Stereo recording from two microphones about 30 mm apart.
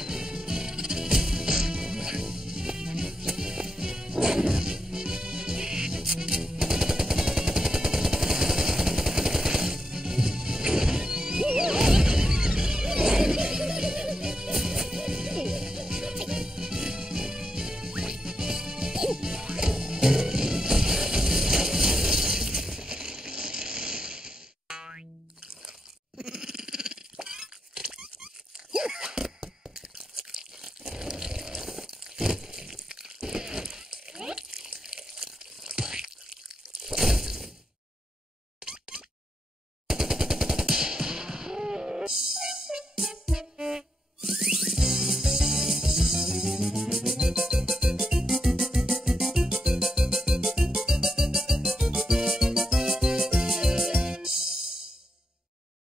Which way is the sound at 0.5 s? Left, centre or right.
Centre.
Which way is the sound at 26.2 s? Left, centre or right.
Centre.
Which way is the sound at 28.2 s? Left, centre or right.
Right.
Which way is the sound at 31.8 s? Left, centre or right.
Right.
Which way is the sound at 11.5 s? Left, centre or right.
Right.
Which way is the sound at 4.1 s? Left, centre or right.
Centre.